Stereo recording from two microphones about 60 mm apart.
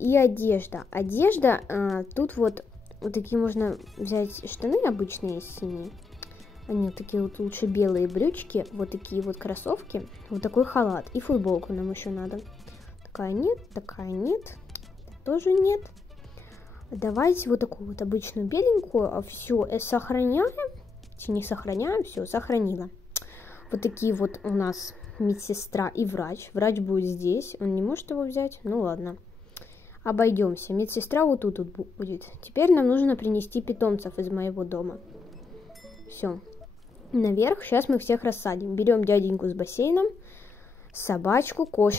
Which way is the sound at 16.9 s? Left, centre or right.
Left.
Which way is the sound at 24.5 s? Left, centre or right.
Left.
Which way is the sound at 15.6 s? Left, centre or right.
Left.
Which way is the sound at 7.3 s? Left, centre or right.
Left.